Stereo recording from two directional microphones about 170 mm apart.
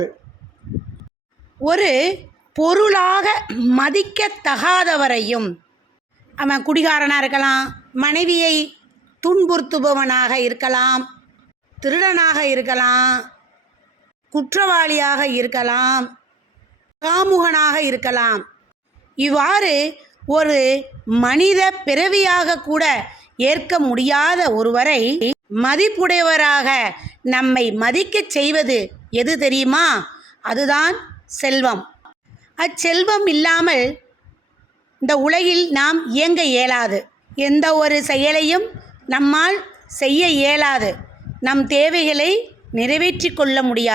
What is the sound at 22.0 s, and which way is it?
Speech, centre (ahead or behind).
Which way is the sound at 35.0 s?
Centre (ahead or behind).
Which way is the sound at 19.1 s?
5° right (ahead or behind).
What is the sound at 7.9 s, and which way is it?
Speech, 20° right (ahead or behind).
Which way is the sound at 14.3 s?
15° right (ahead or behind).